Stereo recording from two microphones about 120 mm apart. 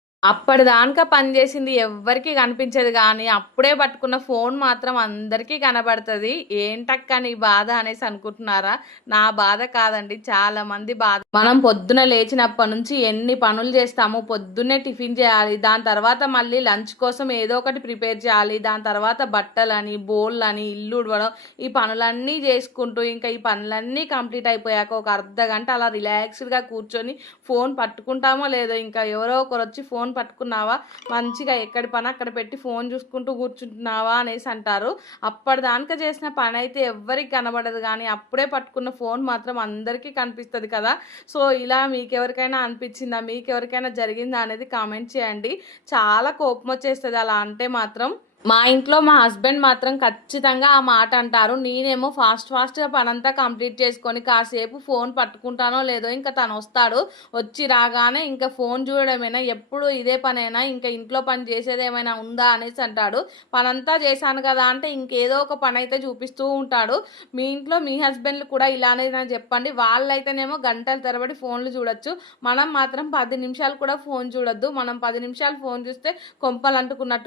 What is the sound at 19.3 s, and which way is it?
A woman's voice, 30° left (ahead or behind).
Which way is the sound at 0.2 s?
35° left (ahead or behind).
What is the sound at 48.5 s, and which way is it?
A woman's voice, 50° left (ahead or behind).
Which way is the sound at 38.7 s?
30° left (ahead or behind).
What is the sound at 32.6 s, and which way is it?
A woman's voice, 20° left (ahead or behind).